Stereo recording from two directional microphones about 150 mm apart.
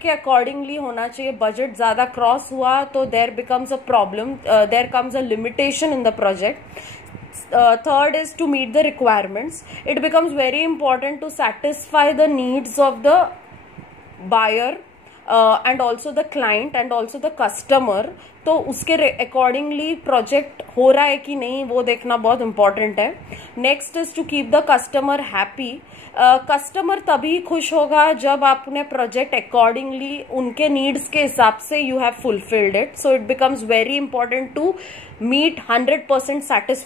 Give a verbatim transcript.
के अकॉर्डिंगली होना चाहिए. बजट ज़्यादा क्रॉस हुआ तो there becomes a problem, there comes a limitation in the project. Uh, third is to meet the requirements. It becomes very important to satisfy the needs of the buyer uh, and also the client and also the customer. तो उसके accordingly project हो रहा है कि नहीं वो देखना बहुत important है. Next is to keep the customer happy. Customer uh, तभी खुश होगा जब आपने प्रोजेक्ट अकॉर्डिंगली उनके नीड्स के हिसाब से you have fulfilled it. So it becomes very important to meet hundred percent satisfaction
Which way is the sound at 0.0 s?
15° left (ahead or behind).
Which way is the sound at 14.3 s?
15° left (ahead or behind).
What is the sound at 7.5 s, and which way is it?
A woman's voice, 20° left (ahead or behind).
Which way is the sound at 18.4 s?
15° left (ahead or behind).